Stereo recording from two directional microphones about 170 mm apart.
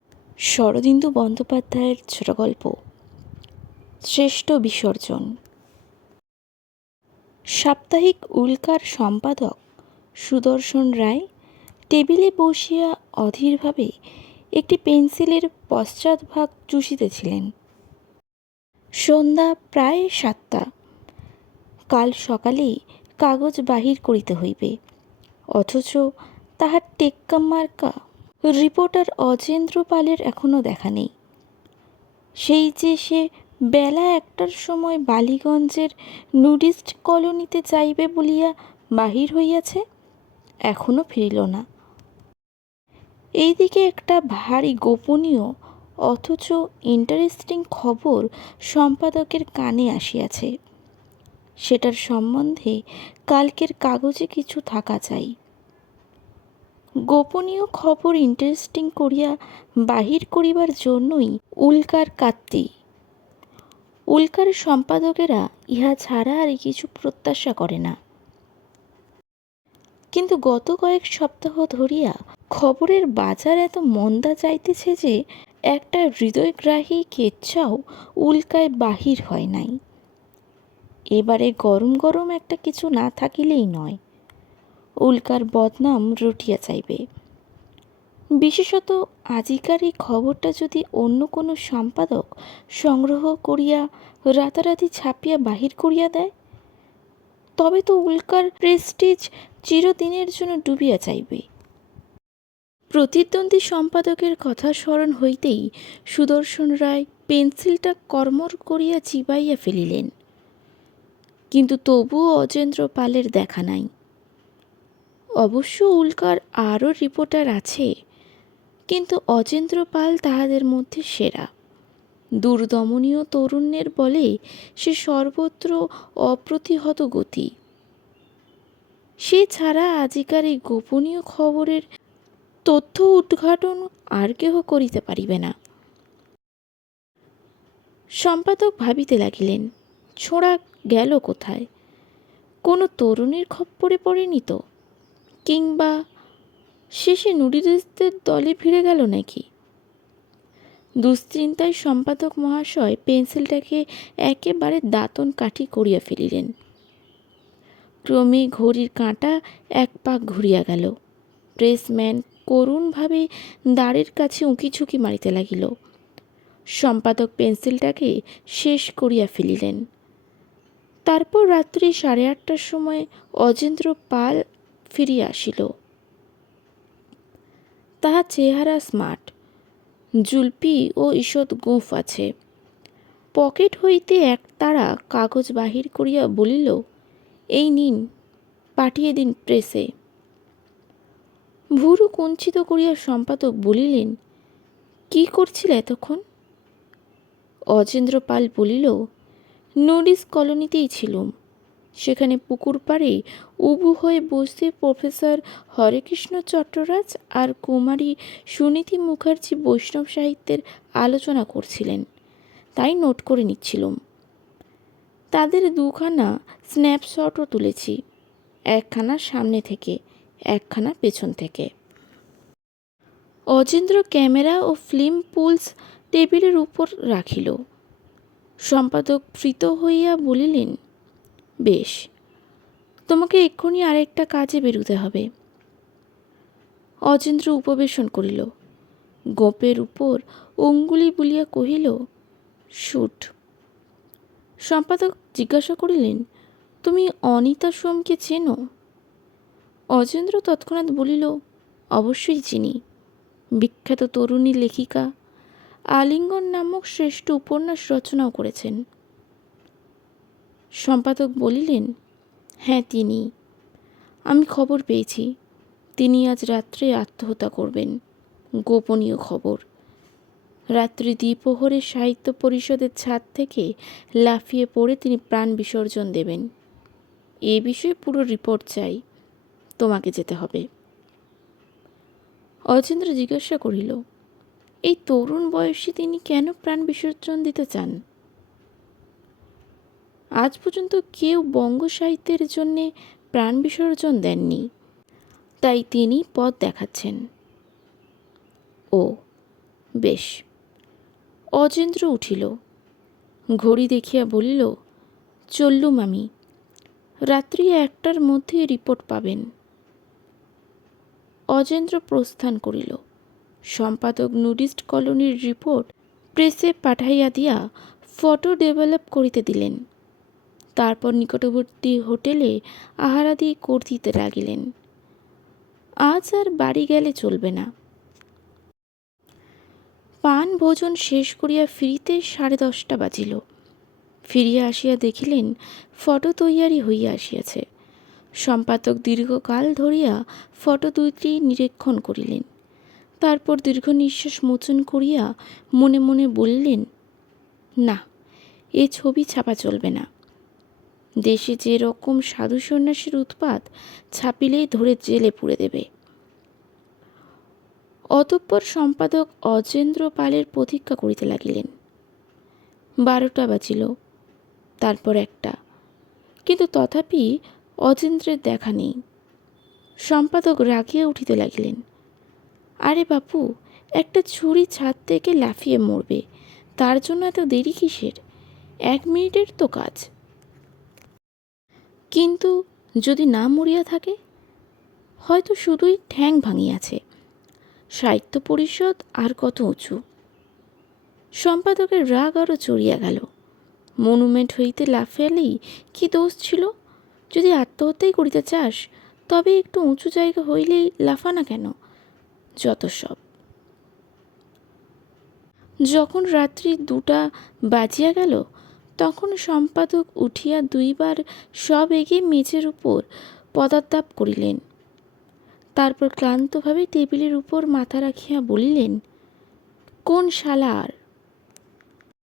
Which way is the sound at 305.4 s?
25° left (ahead or behind).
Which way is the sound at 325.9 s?
35° left (ahead or behind).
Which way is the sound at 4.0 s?
30° left (ahead or behind).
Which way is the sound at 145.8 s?
35° left (ahead or behind).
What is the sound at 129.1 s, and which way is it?
Speech, 35° left (ahead or behind).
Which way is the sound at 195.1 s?
35° left (ahead or behind).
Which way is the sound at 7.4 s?
35° left (ahead or behind).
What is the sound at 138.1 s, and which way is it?
Speech, 30° left (ahead or behind).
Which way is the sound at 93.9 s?
35° left (ahead or behind).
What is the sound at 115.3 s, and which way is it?
A woman's voice, 30° left (ahead or behind).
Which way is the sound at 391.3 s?
30° left (ahead or behind).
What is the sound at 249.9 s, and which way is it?
A woman's voice, 30° left (ahead or behind).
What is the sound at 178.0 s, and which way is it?
Speech, 35° left (ahead or behind).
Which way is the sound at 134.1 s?
35° left (ahead or behind).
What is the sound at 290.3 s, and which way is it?
A woman's voice, 30° left (ahead or behind).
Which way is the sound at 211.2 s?
30° left (ahead or behind).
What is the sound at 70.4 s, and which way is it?
Speech, 30° left (ahead or behind).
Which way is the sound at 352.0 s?
30° left (ahead or behind).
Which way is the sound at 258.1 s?
30° left (ahead or behind).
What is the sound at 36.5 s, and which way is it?
Speech, 30° left (ahead or behind).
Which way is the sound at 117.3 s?
40° left (ahead or behind).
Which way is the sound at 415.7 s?
35° left (ahead or behind).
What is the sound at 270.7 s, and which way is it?
Speech, 35° left (ahead or behind).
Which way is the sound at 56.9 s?
30° left (ahead or behind).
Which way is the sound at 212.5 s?
35° left (ahead or behind).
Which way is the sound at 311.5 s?
25° left (ahead or behind).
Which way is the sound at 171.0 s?
35° left (ahead or behind).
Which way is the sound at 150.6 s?
30° left (ahead or behind).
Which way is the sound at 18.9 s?
35° left (ahead or behind).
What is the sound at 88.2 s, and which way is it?
Speech, 25° left (ahead or behind).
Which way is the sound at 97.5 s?
30° left (ahead or behind).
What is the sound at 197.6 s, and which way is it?
A woman's voice, 30° left (ahead or behind).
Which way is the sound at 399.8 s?
25° left (ahead or behind).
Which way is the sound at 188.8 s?
35° left (ahead or behind).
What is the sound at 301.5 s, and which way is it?
A woman's voice, 25° left (ahead or behind).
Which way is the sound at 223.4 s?
35° left (ahead or behind).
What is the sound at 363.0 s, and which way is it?
Speech, 35° left (ahead or behind).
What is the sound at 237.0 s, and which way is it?
A woman's voice, 30° left (ahead or behind).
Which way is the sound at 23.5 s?
35° left (ahead or behind).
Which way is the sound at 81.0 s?
35° left (ahead or behind).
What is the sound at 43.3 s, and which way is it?
Speech, 35° left (ahead or behind).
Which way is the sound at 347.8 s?
40° left (ahead or behind).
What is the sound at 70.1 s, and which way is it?
Speech, 35° left (ahead or behind).